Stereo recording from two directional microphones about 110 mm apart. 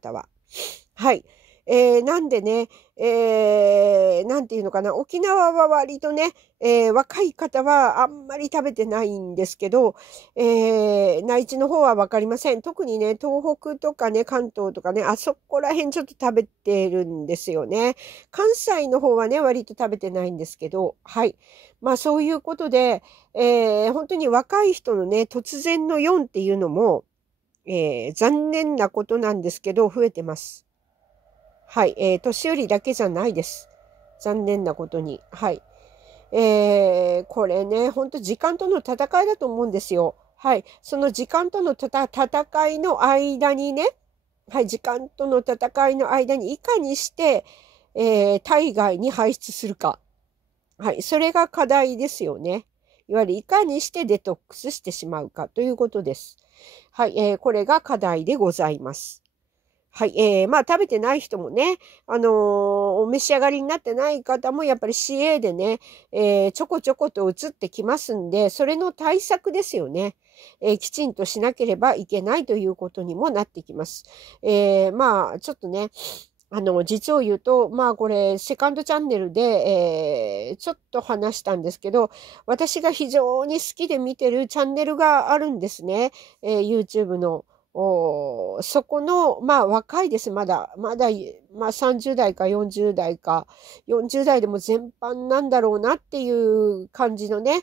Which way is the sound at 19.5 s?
25° right (ahead or behind).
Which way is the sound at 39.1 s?
25° right (ahead or behind).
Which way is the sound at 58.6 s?
20° right (ahead or behind).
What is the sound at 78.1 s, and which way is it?
Speech, 35° right (ahead or behind).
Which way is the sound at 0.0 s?
25° right (ahead or behind).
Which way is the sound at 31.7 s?
25° right (ahead or behind).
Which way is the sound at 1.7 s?
20° right (ahead or behind).